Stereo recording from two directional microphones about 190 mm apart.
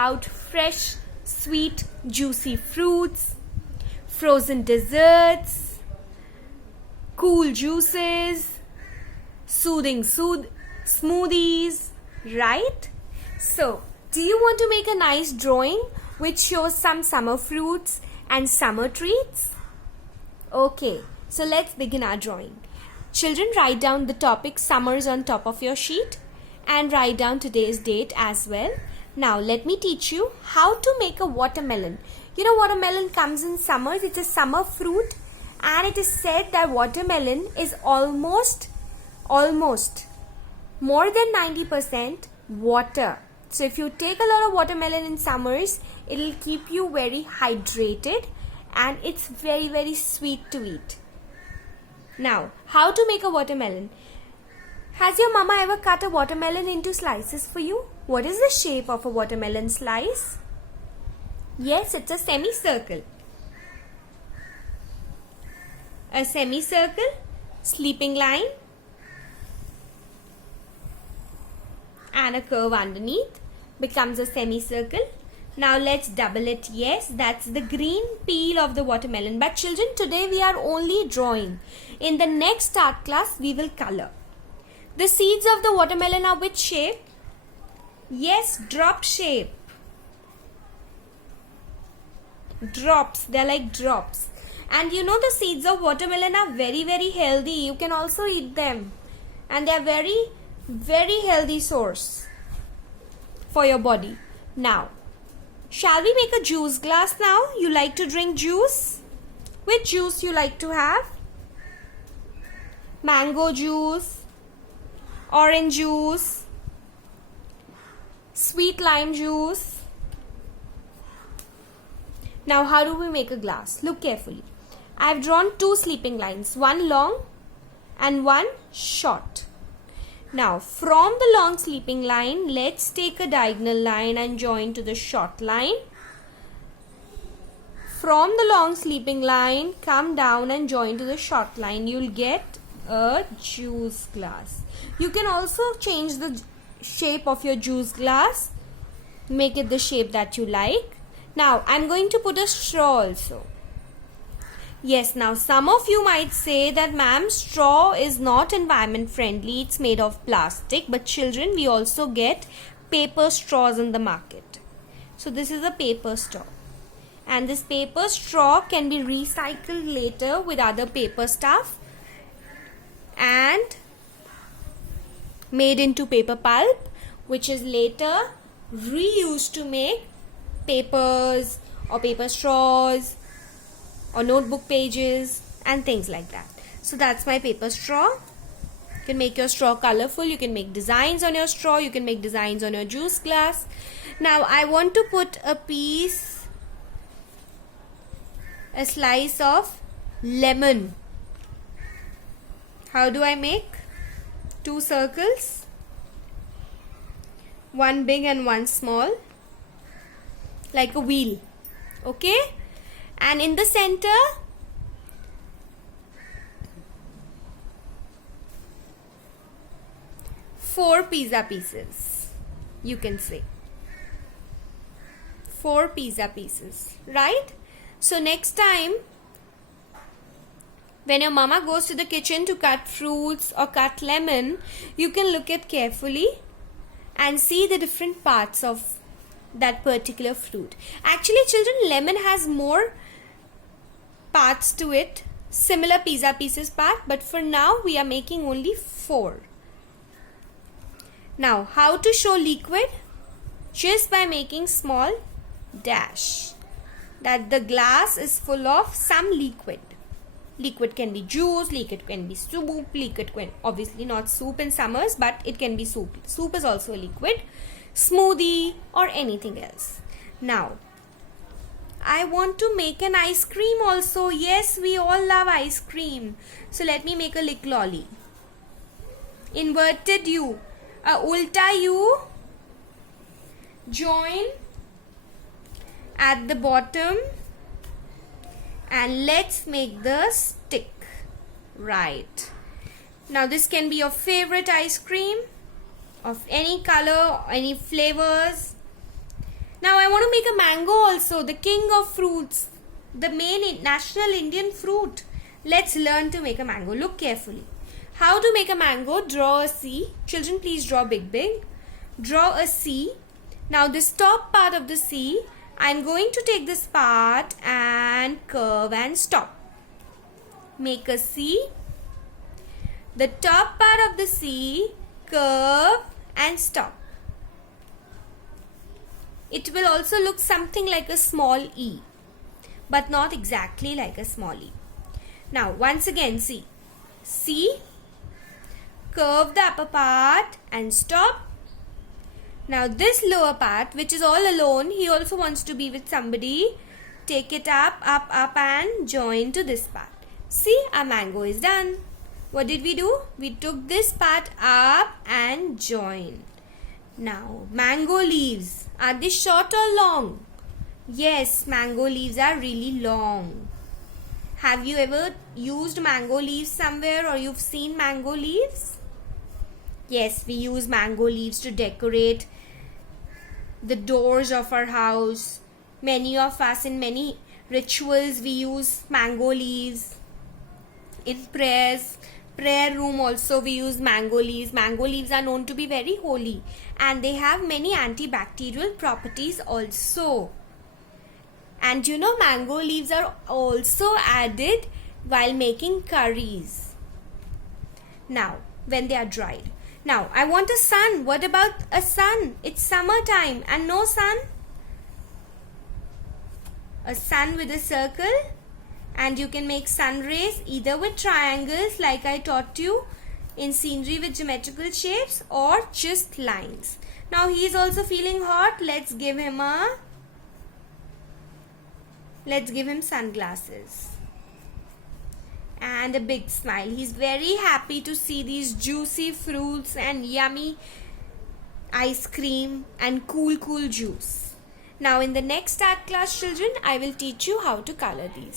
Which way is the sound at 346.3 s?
45° left (ahead or behind).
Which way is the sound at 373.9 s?
55° left (ahead or behind).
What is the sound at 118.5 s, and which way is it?
A woman's voice, 15° left (ahead or behind).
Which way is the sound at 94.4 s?
15° left (ahead or behind).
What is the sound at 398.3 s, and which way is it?
A woman's voice, 55° left (ahead or behind).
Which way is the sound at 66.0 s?
35° left (ahead or behind).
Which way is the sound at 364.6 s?
50° left (ahead or behind).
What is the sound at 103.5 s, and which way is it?
A woman's voice, 30° left (ahead or behind).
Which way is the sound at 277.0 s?
50° left (ahead or behind).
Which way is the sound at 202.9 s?
45° left (ahead or behind).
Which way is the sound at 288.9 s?
50° left (ahead or behind).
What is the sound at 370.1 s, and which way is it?
A woman's voice, 40° left (ahead or behind).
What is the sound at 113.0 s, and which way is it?
A woman's voice, 25° left (ahead or behind).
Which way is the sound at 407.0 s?
55° left (ahead or behind).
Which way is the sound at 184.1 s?
30° left (ahead or behind).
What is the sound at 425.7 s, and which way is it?
A woman's voice, 55° left (ahead or behind).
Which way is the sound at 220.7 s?
45° left (ahead or behind).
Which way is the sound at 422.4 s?
60° left (ahead or behind).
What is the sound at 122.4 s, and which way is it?
A woman's voice, 25° left (ahead or behind).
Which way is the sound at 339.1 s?
45° left (ahead or behind).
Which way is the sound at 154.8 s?
35° left (ahead or behind).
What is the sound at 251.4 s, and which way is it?
A woman's voice, 45° left (ahead or behind).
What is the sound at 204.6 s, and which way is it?
A woman's voice, 45° left (ahead or behind).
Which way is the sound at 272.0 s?
45° left (ahead or behind).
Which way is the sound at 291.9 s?
45° left (ahead or behind).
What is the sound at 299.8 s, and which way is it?
A woman's voice, 55° left (ahead or behind).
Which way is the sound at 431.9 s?
50° left (ahead or behind).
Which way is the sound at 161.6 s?
35° left (ahead or behind).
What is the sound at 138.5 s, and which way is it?
Speech, 20° left (ahead or behind).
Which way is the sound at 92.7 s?
35° left (ahead or behind).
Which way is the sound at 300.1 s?
50° left (ahead or behind).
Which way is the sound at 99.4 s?
25° left (ahead or behind).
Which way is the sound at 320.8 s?
45° left (ahead or behind).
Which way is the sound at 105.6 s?
25° left (ahead or behind).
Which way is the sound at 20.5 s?
10° left (ahead or behind).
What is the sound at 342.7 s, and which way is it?
A woman's voice, 45° left (ahead or behind).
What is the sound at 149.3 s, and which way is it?
Speech, 25° left (ahead or behind).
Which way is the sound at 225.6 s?
40° left (ahead or behind).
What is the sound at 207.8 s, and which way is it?
A woman's voice, 40° left (ahead or behind).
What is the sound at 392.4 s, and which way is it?
A woman's voice, 35° left (ahead or behind).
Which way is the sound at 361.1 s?
45° left (ahead or behind).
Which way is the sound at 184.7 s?
30° left (ahead or behind).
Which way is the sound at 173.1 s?
45° left (ahead or behind).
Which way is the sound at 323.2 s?
45° left (ahead or behind).